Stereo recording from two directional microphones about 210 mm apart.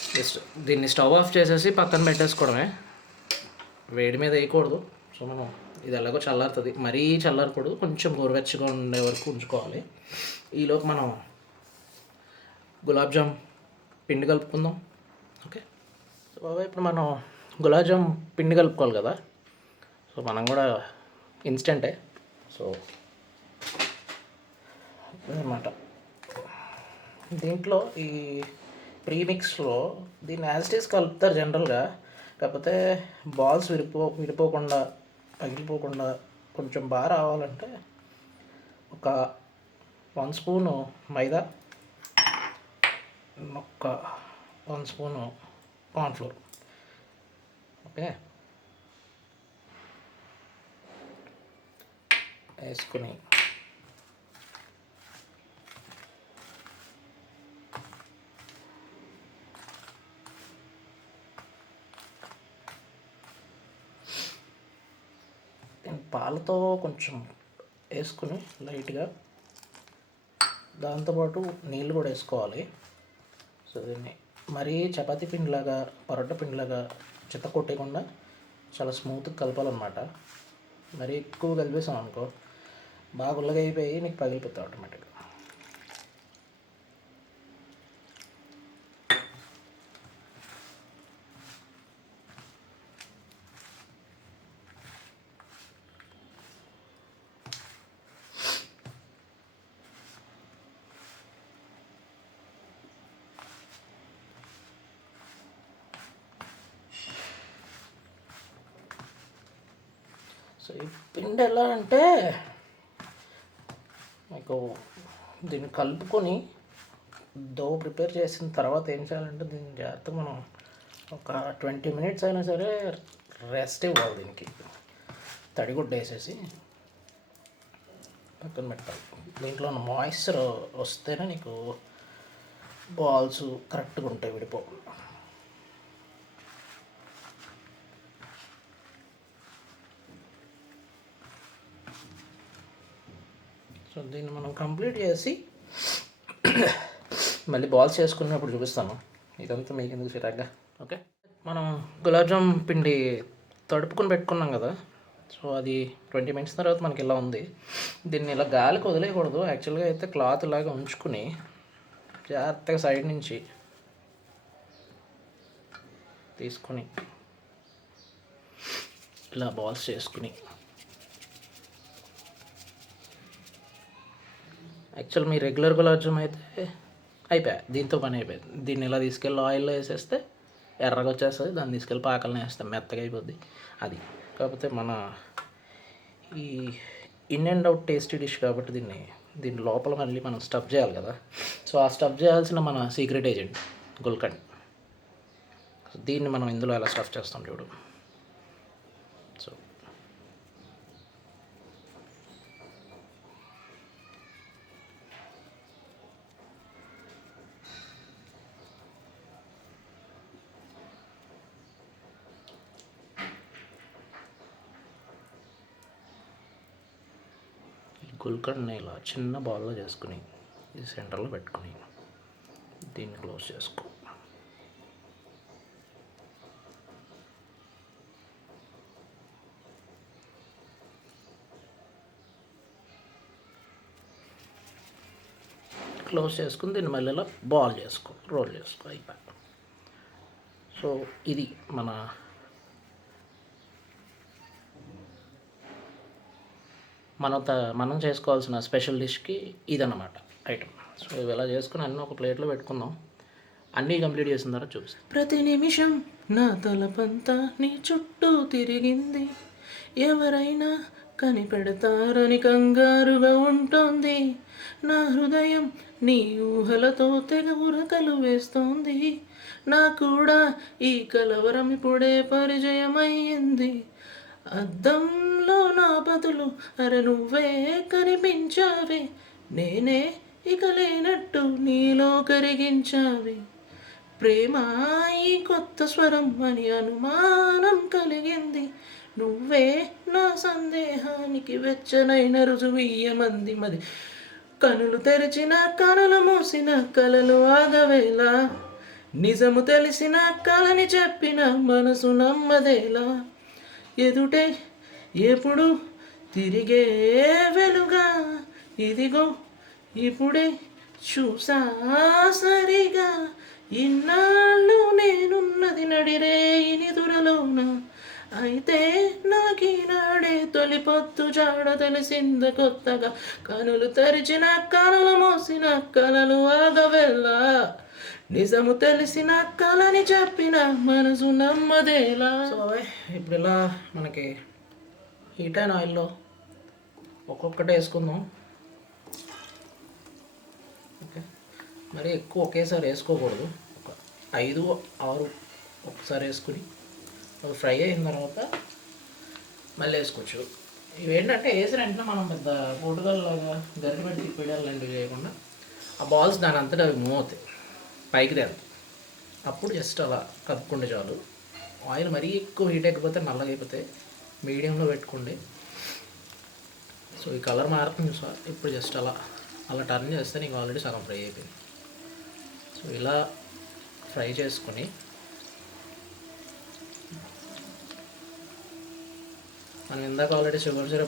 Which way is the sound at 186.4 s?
5° left (ahead or behind).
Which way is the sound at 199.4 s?
Centre (ahead or behind).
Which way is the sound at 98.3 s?
20° left (ahead or behind).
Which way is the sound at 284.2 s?
50° left (ahead or behind).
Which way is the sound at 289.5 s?
50° left (ahead or behind).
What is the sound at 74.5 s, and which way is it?
Speech, 15° left (ahead or behind).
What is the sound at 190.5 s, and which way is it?
Speech, 5° left (ahead or behind).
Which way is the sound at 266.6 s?
50° left (ahead or behind).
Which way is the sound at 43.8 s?
5° left (ahead or behind).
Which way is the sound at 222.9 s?
10° left (ahead or behind).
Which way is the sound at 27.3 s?
10° left (ahead or behind).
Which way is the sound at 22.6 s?
20° right (ahead or behind).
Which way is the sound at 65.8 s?
10° left (ahead or behind).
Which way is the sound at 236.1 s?
5° left (ahead or behind).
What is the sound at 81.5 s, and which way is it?
Speech, 20° left (ahead or behind).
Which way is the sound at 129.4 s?
20° left (ahead or behind).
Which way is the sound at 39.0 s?
15° left (ahead or behind).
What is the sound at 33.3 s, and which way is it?
Speech, centre (ahead or behind).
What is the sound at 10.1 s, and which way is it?
Speech, 50° left (ahead or behind).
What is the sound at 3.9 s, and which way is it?
Speech, 55° left (ahead or behind).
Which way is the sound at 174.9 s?
5° left (ahead or behind).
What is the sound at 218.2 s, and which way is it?
Speech, 5° left (ahead or behind).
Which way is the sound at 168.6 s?
Centre (ahead or behind).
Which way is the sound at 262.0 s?
50° left (ahead or behind).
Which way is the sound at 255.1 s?
45° left (ahead or behind).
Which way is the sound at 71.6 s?
15° left (ahead or behind).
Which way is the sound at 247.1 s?
Centre (ahead or behind).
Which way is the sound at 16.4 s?
Centre (ahead or behind).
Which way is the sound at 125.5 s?
15° left (ahead or behind).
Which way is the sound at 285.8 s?
50° left (ahead or behind).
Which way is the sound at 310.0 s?
50° left (ahead or behind).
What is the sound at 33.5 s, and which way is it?
A man's voice, 15° left (ahead or behind).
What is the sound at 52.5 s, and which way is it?
Speech, 20° left (ahead or behind).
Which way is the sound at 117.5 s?
15° left (ahead or behind).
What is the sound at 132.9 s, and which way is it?
Speech, 20° left (ahead or behind).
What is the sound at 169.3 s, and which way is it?
Speech, centre (ahead or behind).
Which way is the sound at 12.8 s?
45° left (ahead or behind).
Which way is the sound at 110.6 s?
20° left (ahead or behind).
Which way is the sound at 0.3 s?
55° left (ahead or behind).